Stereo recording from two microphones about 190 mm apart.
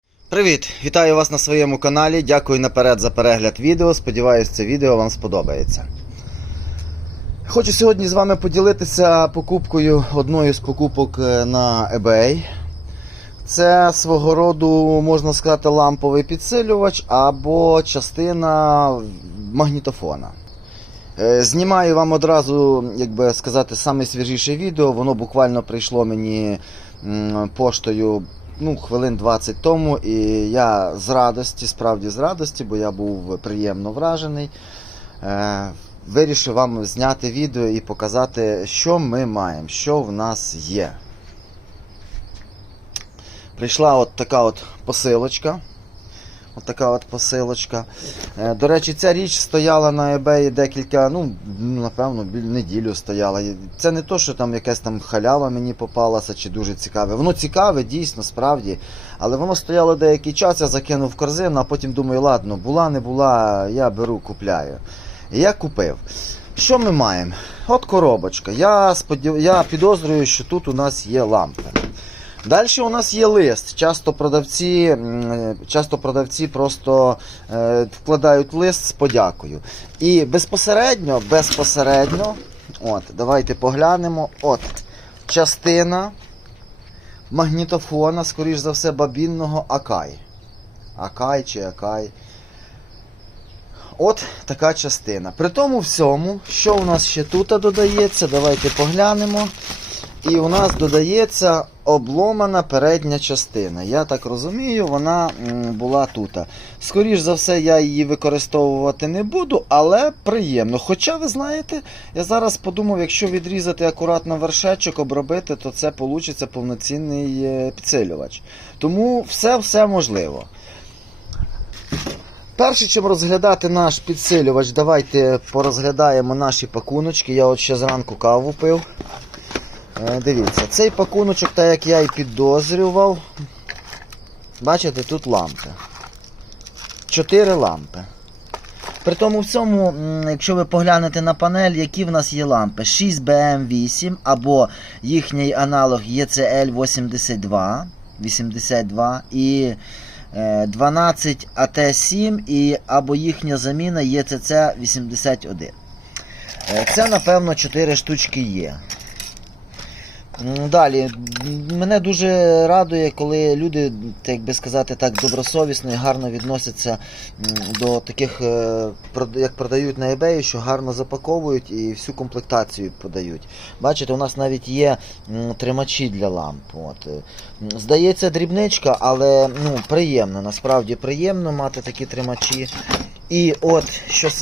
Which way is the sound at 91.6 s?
Centre (ahead or behind).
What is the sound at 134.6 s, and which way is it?
Speech, 10° right (ahead or behind).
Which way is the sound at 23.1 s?
5° right (ahead or behind).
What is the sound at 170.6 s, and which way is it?
Speech, 5° left (ahead or behind).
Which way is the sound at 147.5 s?
5° left (ahead or behind).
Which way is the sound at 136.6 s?
20° right (ahead or behind).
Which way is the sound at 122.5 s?
20° right (ahead or behind).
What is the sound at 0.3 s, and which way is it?
Speech, centre (ahead or behind).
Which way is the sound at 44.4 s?
15° right (ahead or behind).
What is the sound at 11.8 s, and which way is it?
Speech, 15° right (ahead or behind).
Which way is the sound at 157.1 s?
15° right (ahead or behind).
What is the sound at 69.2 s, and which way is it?
Speech, centre (ahead or behind).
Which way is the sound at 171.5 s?
60° right (ahead or behind).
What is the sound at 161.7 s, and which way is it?
Speech, centre (ahead or behind).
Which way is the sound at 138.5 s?
10° right (ahead or behind).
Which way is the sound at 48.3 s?
10° right (ahead or behind).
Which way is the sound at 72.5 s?
10° right (ahead or behind).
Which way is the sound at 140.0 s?
5° right (ahead or behind).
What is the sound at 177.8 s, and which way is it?
Speech, 5° right (ahead or behind).